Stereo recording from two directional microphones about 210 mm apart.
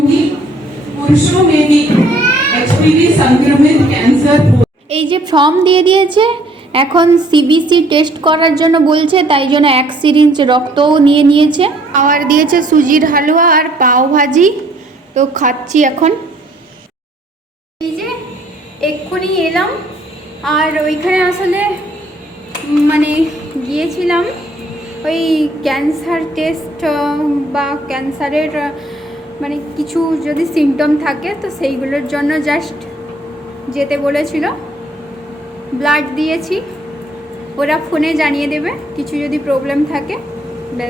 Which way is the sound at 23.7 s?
5° right (ahead or behind).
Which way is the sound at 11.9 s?
40° right (ahead or behind).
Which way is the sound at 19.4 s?
Centre (ahead or behind).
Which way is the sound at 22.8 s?
5° right (ahead or behind).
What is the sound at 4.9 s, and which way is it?
A woman's voice, 25° right (ahead or behind).